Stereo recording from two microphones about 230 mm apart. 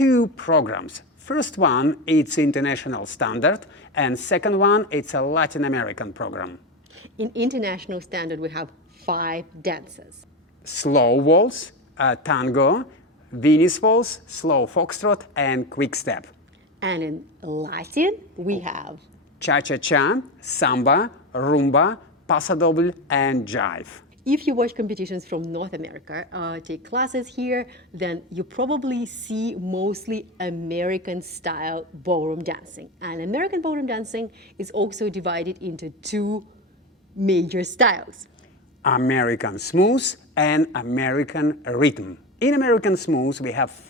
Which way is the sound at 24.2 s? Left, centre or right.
Right.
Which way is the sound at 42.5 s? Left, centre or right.
Left.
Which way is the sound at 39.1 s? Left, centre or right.
Left.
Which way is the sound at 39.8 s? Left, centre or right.
Left.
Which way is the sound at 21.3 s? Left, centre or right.
Left.